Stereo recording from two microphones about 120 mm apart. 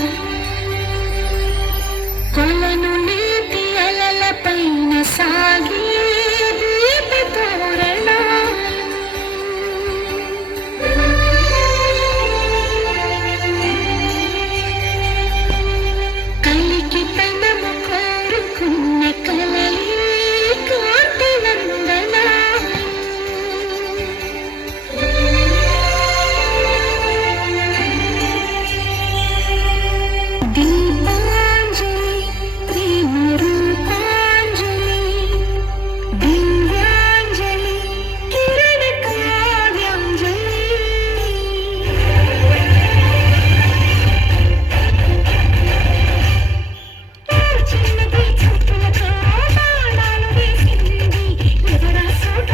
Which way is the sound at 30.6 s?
40° left (ahead or behind).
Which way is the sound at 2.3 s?
40° left (ahead or behind).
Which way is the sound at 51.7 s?
65° left (ahead or behind).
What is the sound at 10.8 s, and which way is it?
Music, 40° left (ahead or behind).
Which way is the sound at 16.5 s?
50° left (ahead or behind).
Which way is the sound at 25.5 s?
50° left (ahead or behind).